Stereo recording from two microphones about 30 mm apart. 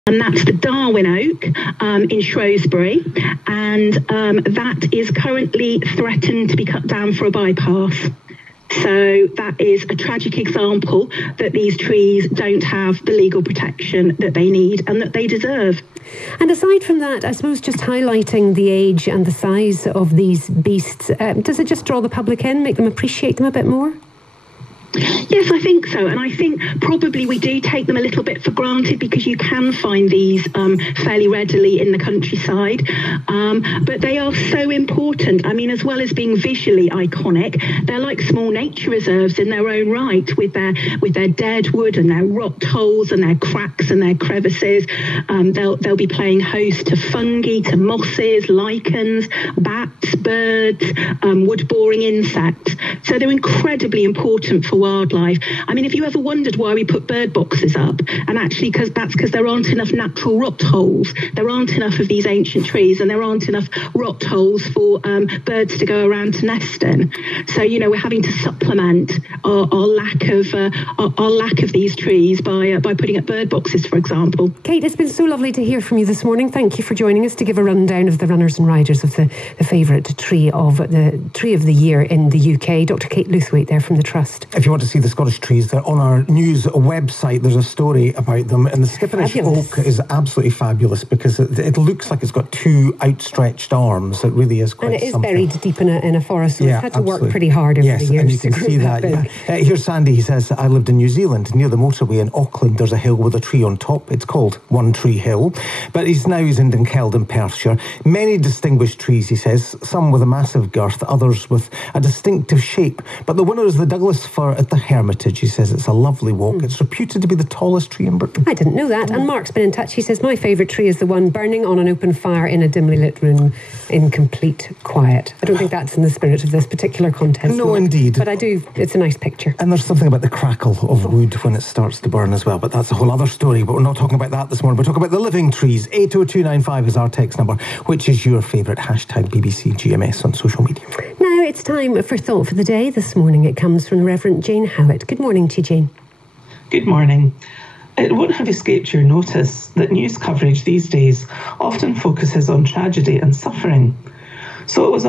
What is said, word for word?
and that's the Darwin oak um, in Shrewsbury, and um, that is currently threatened to be cut down for a bypass. So that is a tragic example that these trees don't have the legal protection that they need and that they deserve. And aside from that, I suppose just highlighting the age and the size of these beasts, um, does it just draw the public in, make them appreciate them a bit more? Yes, I think so. And I think probably we do take them a little bit for granted because you can find these um, fairly readily in the countryside. Um, but they are so important. I mean, as well as being visually iconic, they're like small nature reserves in their own right, with their with their deadwood and their rot holes and their cracks and their crevices. Um, they'll, they'll be playing host to fungi, to mosses, lichens, bats, birds, um, wood-boring insects. So they're incredibly important for wildlife. I mean, if you ever wondered why we put bird boxes up, and actually because that's because there aren't enough natural rot holes. There aren't enough of these ancient trees, and there aren't enough rot holes for um, birds to go around to nest in. So, you know, we're having to supplement our, our lack of uh, our, our lack of these trees by uh, by putting up bird boxes, for example. Kate, it's been so lovely to hear from you this morning. Thank you for joining us to give a rundown of the runners and riders of the, the favourite tree of the tree of the year in the U K. Doctor Kate Lewthwaite there from the Trust. If you want to see the Scottish trees, they're on our news website. There's a story about them, and the Stevenage oak is absolutely fabulous because it, it looks like it's got two outstretched arms. It really is quite something. And it is something. buried deep in a, in a forest, so yeah, it's had to absolutely. work pretty hard over yes, the years. Yes, and you can see that. that yeah. uh, here's Sandy. He says, I lived in New Zealand. Near the motorway in Auckland, there's a hill with a tree on top. It's called One Tree Hill. But he's now he's in Dunkeld in Perthshire. Many distinguished trees, he says, some with a massive girth, others with a distinctive shape. But the winner is the Douglas fir at the Hermitage. He says it's a lovely walk. Mm. It's reputed to be the tallest tree in Britain. I didn't know that. Mm. And Mark's been in touch. He says, my favourite tree is the one burning on an open fire in a dimly lit room in complete quiet. I don't think that's in the spirit of this particular contest. No, Mark, indeed. But I do, it's a nice picture. And there's something about the crackle of wood when it starts to burn as well. But that's a whole other story. But we're not talking about that this morning. We're talking about the living trees. eight oh two nine five is our text number. Which is your favourite? Hashtag B B C G M S on social media. Now it's time for Thought for the Day. This morning it comes from the Reverend Jane Howitt. Good morning to you, Jane. Good morning. It won't have escaped your notice that news coverage these days often focuses on tragedy and suffering. So it was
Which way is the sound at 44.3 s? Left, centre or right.
Left.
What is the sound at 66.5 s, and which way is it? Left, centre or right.
Speech, left.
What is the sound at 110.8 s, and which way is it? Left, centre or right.
Speech, left.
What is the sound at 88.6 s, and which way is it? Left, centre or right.
Speech, left.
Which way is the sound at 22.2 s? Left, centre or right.
Left.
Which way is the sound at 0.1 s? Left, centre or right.
Left.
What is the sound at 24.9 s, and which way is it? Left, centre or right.
Speech, left.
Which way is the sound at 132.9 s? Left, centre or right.
Left.